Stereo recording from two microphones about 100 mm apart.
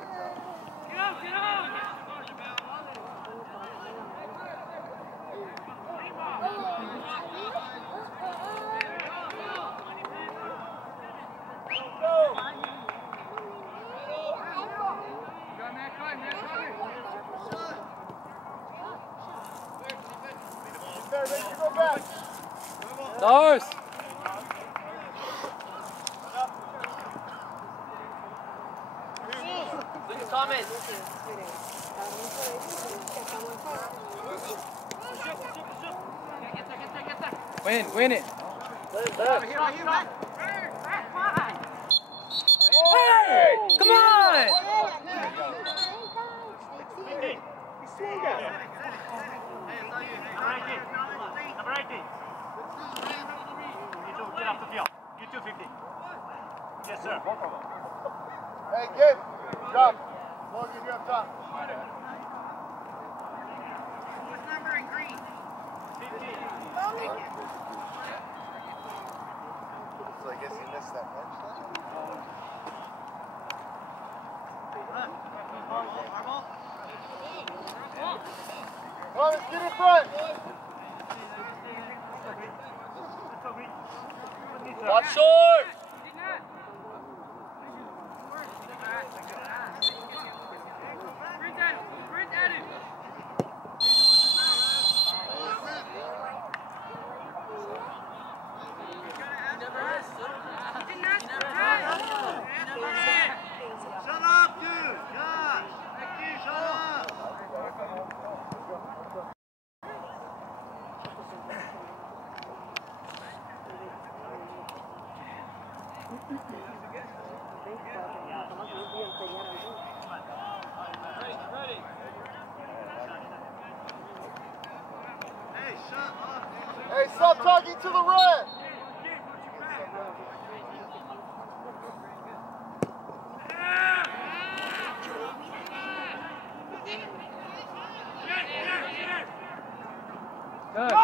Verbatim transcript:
Those. Lucas Thomas. Win, win it. Hey! Come on! Get off the field. You two fifty. Yes, sir. Hey, get. Drop. Logan, you're up top. What's number in green? fifteen. So I guess he missed that much then? Thomas, get in front! Watch short! Shut up, dude! Gosh! Thank you, shut up! Hey, stop talking to the red! Good.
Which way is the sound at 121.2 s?
25° right (ahead or behind).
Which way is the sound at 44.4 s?
15° right (ahead or behind).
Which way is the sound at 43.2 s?
25° left (ahead or behind).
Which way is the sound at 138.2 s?
Centre (ahead or behind).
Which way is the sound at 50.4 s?
Centre (ahead or behind).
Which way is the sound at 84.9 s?
20° right (ahead or behind).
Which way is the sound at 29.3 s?
5° left (ahead or behind).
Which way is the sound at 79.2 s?
15° right (ahead or behind).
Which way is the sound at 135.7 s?
Centre (ahead or behind).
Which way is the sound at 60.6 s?
15° right (ahead or behind).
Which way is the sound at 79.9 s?
15° right (ahead or behind).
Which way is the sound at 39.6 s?
5° right (ahead or behind).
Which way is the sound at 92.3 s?
45° left (ahead or behind).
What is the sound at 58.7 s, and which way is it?
Speech, 15° right (ahead or behind).